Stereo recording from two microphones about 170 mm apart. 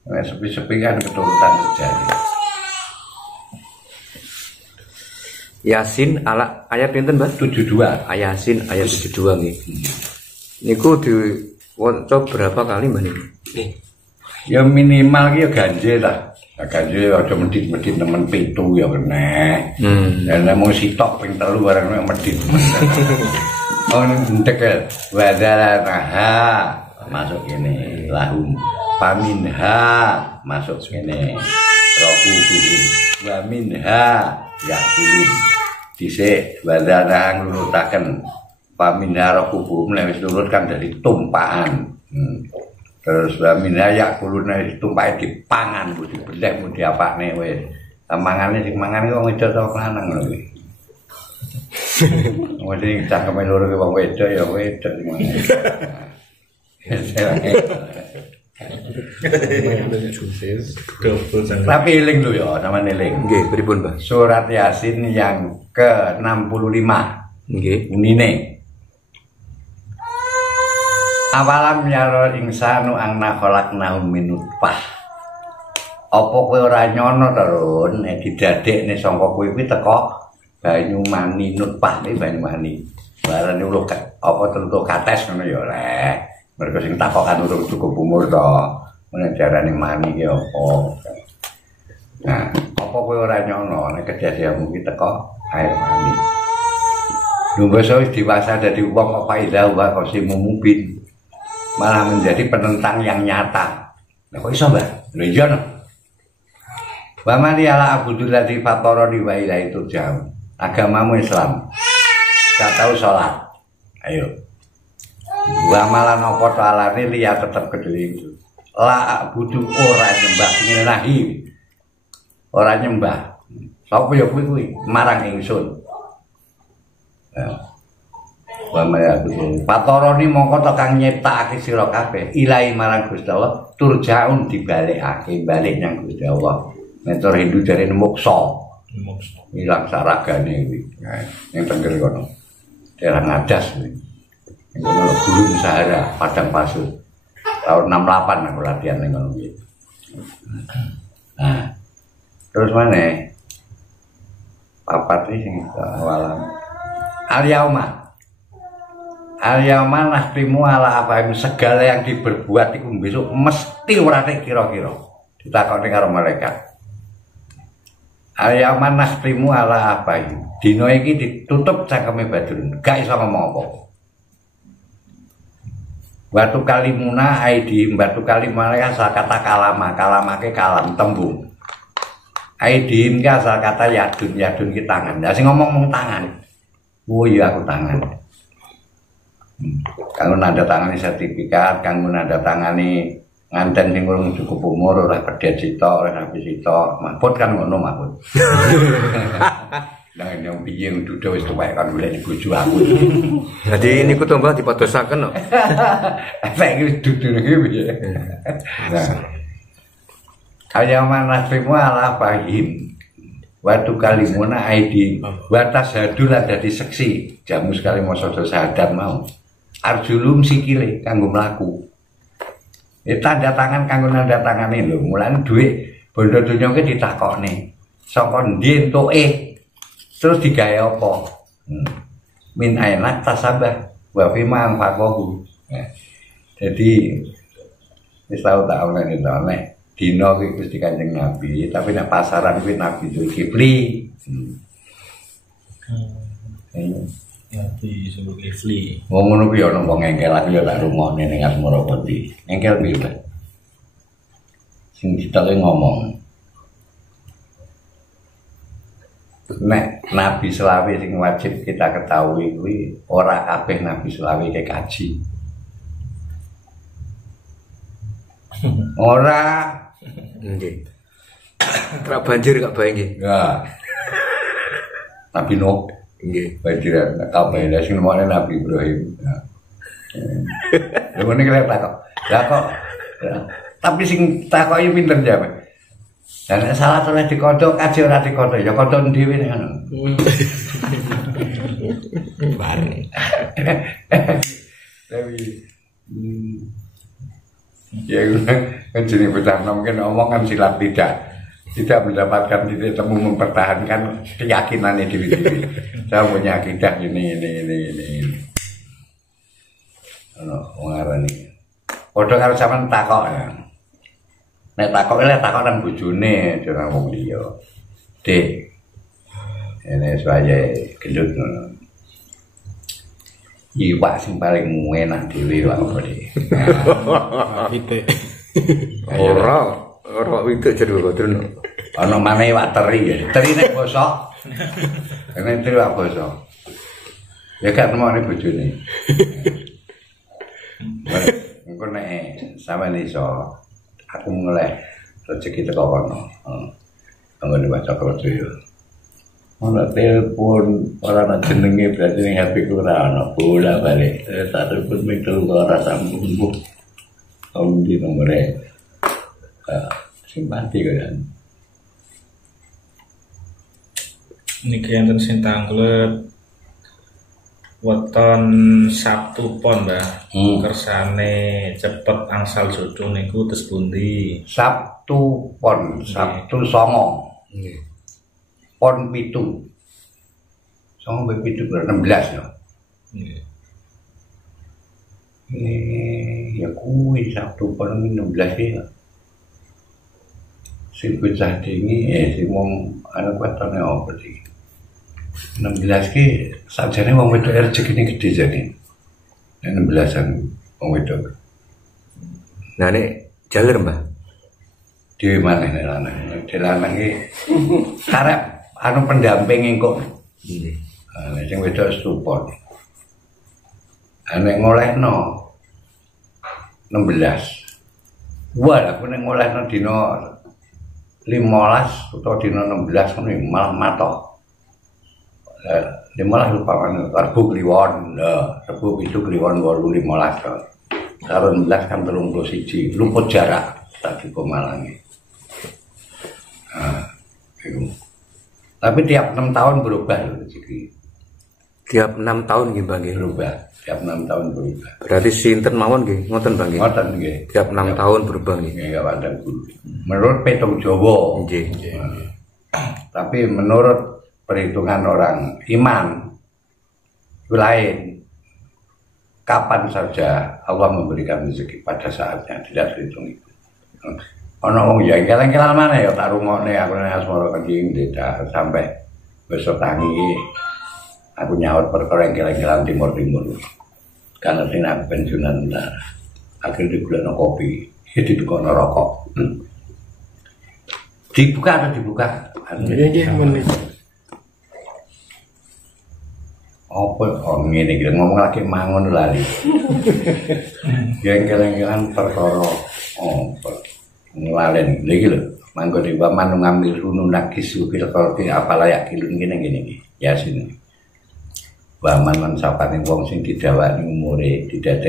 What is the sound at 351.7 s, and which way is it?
Speech, 5° left (ahead or behind).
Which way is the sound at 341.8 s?
Centre (ahead or behind).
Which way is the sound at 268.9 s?
Centre (ahead or behind).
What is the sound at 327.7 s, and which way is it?
Speech, 40° right (ahead or behind).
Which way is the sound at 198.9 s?
Centre (ahead or behind).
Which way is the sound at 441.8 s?
15° left (ahead or behind).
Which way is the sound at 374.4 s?
5° left (ahead or behind).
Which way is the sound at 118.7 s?
Centre (ahead or behind).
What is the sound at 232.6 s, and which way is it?
Speech, centre (ahead or behind).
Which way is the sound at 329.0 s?
Centre (ahead or behind).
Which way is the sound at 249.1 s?
Centre (ahead or behind).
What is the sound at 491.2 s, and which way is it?
Speech, 5° left (ahead or behind).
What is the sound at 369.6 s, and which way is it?
Speech, 90° right.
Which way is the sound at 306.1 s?
5° left (ahead or behind).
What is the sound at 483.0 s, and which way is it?
A man's voice, 65° right (ahead or behind).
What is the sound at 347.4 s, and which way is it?
Speech, 5° left (ahead or behind).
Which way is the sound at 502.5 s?
Centre (ahead or behind).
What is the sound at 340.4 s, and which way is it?
Music, 40° right (ahead or behind).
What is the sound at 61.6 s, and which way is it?
A man's voice, centre (ahead or behind).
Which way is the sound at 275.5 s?
5° left (ahead or behind).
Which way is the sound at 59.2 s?
80° right.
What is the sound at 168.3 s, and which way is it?
A man's voice, centre (ahead or behind).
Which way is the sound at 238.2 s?
Centre (ahead or behind).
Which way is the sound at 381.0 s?
Centre (ahead or behind).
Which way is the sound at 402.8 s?
10° left (ahead or behind).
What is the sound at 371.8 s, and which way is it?
Speech, 85° right.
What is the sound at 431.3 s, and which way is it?
Speech, centre (ahead or behind).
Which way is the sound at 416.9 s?
Centre (ahead or behind).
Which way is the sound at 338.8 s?
40° right (ahead or behind).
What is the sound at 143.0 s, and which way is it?
A man's voice, 5° left (ahead or behind).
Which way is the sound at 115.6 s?
Centre (ahead or behind).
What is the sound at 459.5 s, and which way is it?
A man's voice, centre (ahead or behind).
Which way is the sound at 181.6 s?
30° right (ahead or behind).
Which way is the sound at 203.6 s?
Centre (ahead or behind).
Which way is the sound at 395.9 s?
Centre (ahead or behind).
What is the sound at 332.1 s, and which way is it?
A man's voice, centre (ahead or behind).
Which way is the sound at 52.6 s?
5° left (ahead or behind).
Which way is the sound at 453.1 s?
Centre (ahead or behind).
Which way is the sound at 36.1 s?
Centre (ahead or behind).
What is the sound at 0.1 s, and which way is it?
Speech, 5° left (ahead or behind).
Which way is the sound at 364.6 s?
90° right.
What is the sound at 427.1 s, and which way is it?
Speech, centre (ahead or behind).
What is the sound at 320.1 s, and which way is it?
A man's voice, centre (ahead or behind).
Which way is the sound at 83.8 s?
Centre (ahead or behind).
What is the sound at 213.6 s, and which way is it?
A man's voice, centre (ahead or behind).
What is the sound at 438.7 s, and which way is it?
Speech, centre (ahead or behind).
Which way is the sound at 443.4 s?
Centre (ahead or behind).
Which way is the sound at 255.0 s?
Centre (ahead or behind).